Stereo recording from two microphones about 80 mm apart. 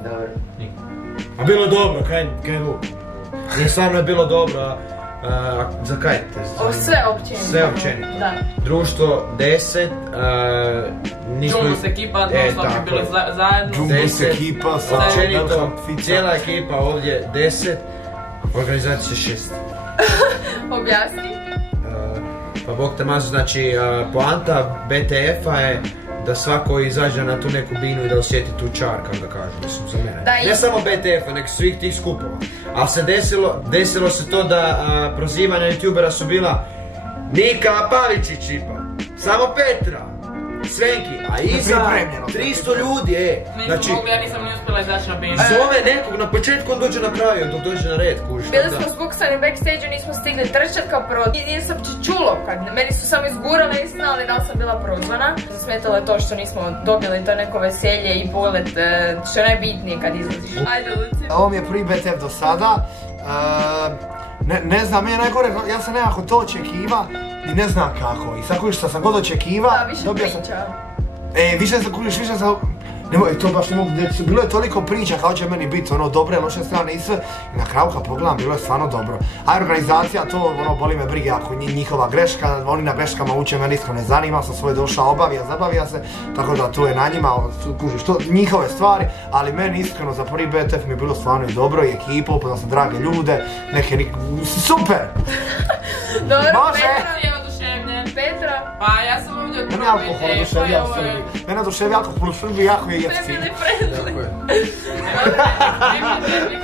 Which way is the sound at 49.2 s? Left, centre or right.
Left.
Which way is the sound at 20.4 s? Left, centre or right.
Left.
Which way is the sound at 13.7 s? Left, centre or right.
Right.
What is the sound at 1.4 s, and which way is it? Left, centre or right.
Speech, centre.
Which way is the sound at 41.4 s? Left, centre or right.
Right.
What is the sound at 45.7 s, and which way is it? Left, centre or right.
A man's voice, centre.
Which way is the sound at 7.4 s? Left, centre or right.
Right.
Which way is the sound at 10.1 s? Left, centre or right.
Right.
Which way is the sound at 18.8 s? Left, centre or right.
Centre.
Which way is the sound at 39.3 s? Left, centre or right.
Centre.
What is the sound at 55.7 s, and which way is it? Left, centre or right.
Speech, left.